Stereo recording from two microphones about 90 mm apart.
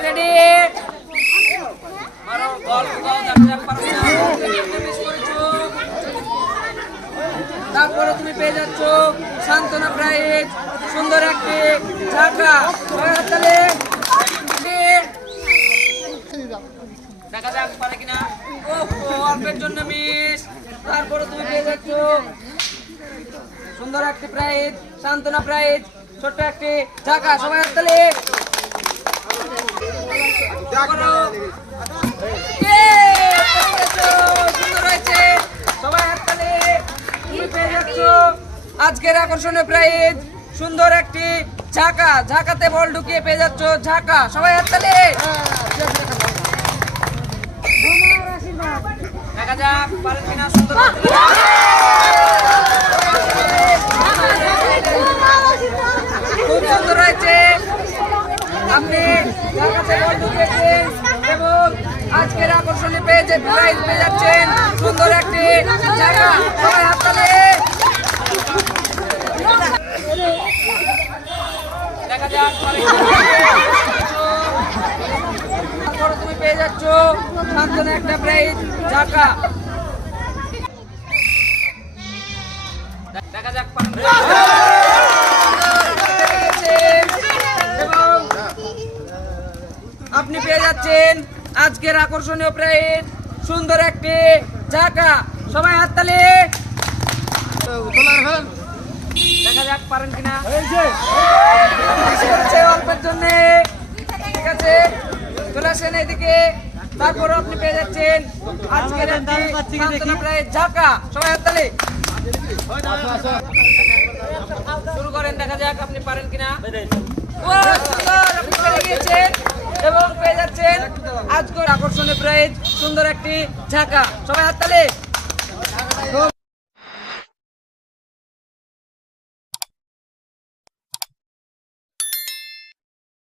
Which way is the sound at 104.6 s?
15° left (ahead or behind).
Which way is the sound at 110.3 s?
5° right (ahead or behind).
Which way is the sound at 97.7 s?
Centre (ahead or behind).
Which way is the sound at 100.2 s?
10° left (ahead or behind).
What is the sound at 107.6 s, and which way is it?
Speech, centre (ahead or behind).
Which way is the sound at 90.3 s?
15° right (ahead or behind).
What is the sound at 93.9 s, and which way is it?
Speech, 15° right (ahead or behind).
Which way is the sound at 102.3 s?
30° left (ahead or behind).